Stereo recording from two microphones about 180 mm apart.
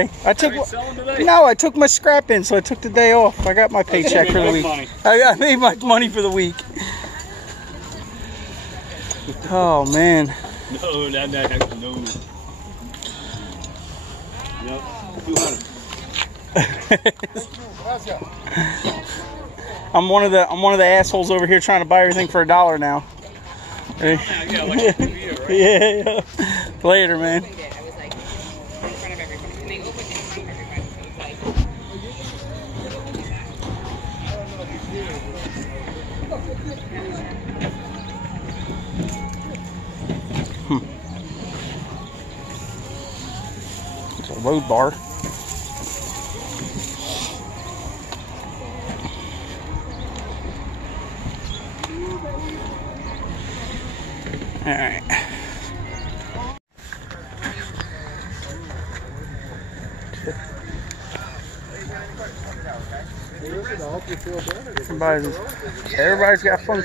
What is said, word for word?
I took. No, I took my scrap in, so I took the day off. I got my paycheck for the week. I, I made my money for the week. Oh man. No, no, no, no. Nope. two hundred. I'm one of the I'm one of the assholes over here trying to buy everything for a dollar now. Yeah, yeah, like video, right? Yeah, yeah. Later, man. Hmm. It's a road bar. All right. Everybody's, everybody's got fun.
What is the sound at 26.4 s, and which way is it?
Speech, 25° left (ahead or behind).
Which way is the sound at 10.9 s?
35° right (ahead or behind).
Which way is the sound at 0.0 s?
35° left (ahead or behind).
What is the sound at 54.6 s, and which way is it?
Speech, 25° left (ahead or behind).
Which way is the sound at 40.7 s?
30° left (ahead or behind).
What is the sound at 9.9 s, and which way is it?
Speech, 25° left (ahead or behind).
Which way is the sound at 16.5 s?
40° left (ahead or behind).